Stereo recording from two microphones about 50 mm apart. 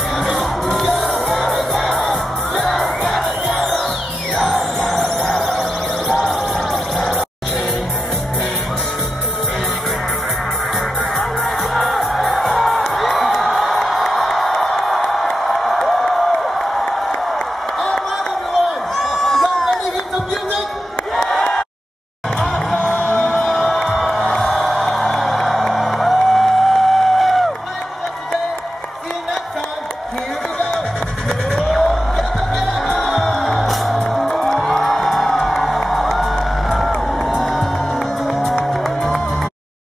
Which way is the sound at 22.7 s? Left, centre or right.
Centre.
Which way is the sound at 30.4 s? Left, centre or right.
Left.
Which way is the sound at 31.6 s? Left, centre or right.
Centre.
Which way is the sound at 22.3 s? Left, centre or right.
Centre.